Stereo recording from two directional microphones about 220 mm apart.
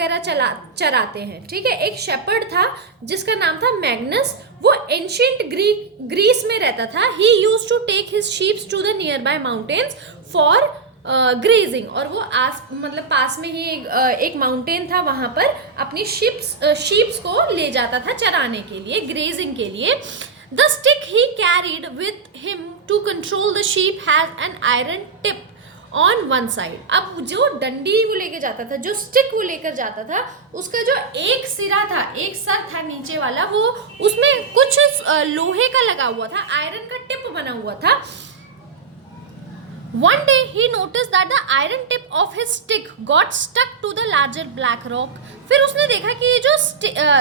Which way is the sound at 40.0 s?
60° right (ahead or behind).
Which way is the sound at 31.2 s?
65° right (ahead or behind).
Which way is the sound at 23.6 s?
60° right (ahead or behind).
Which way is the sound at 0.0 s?
50° right (ahead or behind).